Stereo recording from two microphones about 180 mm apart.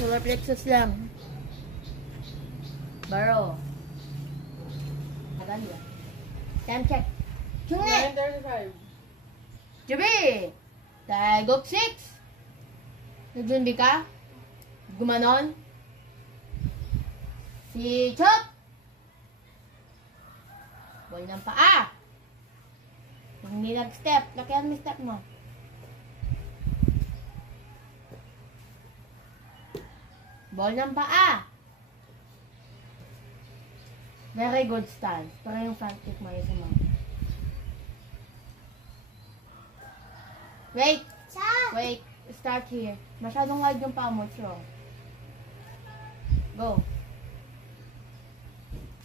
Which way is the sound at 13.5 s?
50° right (ahead or behind).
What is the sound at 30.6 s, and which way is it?
A child's voice, 50° right (ahead or behind).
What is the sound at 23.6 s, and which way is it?
A child's voice, 50° right (ahead or behind).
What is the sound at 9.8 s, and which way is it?
A woman's voice, 50° right (ahead or behind).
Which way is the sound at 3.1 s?
70° right (ahead or behind).